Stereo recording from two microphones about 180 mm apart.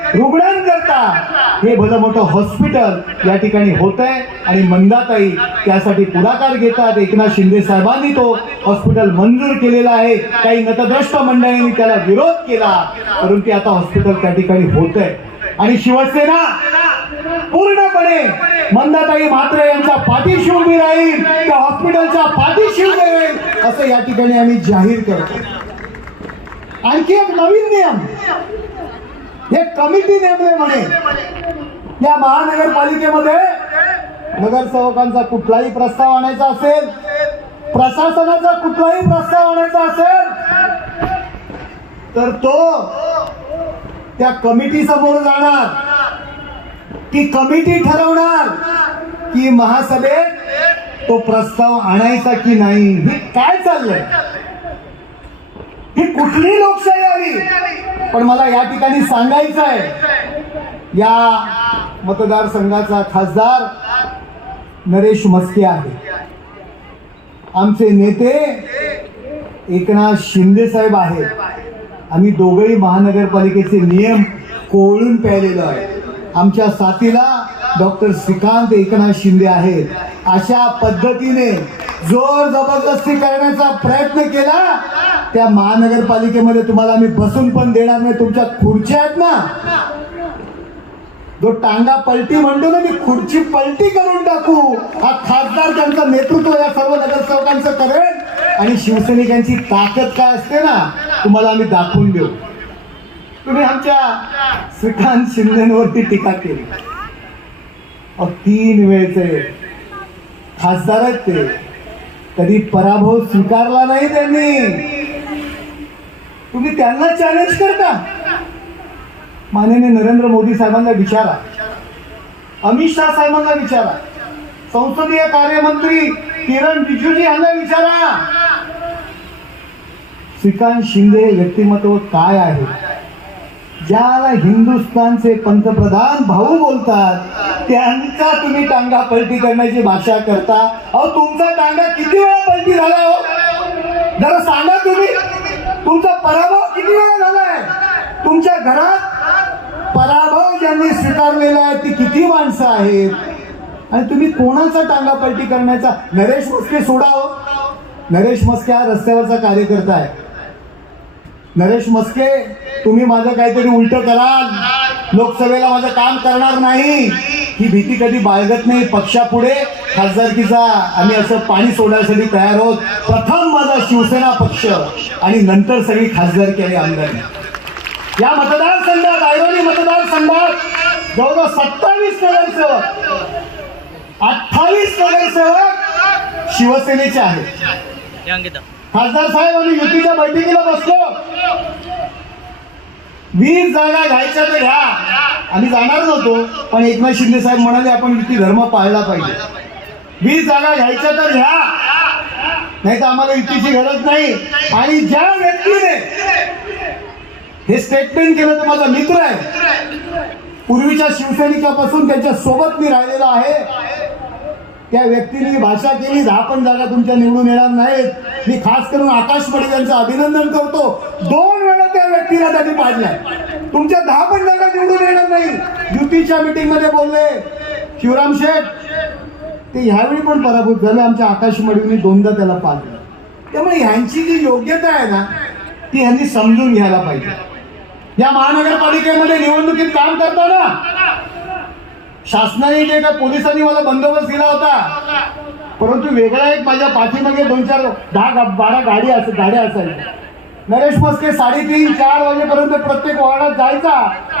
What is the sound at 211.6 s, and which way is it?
A man's voice, 50° right (ahead or behind).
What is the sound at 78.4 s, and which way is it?
Speech, 50° right (ahead or behind).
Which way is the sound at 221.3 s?
50° right (ahead or behind).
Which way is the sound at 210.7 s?
25° right (ahead or behind).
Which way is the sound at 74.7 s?
55° right (ahead or behind).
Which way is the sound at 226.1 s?
50° right (ahead or behind).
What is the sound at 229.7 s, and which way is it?
A man's voice, 50° right (ahead or behind).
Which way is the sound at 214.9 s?
50° right (ahead or behind).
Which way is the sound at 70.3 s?
20° right (ahead or behind).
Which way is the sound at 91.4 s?
55° right (ahead or behind).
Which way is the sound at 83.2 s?
55° right (ahead or behind).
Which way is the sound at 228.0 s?
50° right (ahead or behind).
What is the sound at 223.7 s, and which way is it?
A man's voice, 50° right (ahead or behind).